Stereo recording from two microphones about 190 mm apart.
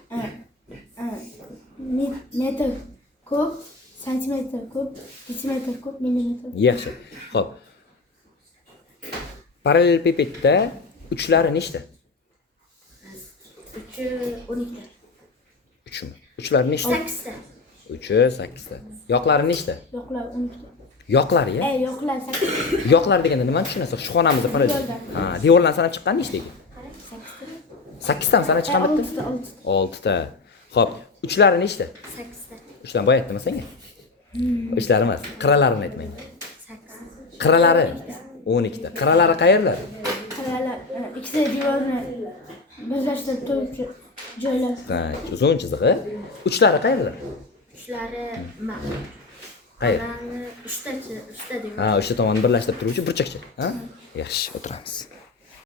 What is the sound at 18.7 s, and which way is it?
Speech, 65° left (ahead or behind).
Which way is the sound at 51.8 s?
65° left (ahead or behind).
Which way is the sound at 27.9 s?
65° left (ahead or behind).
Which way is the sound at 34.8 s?
65° left (ahead or behind).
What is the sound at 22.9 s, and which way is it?
Speech, 65° left (ahead or behind).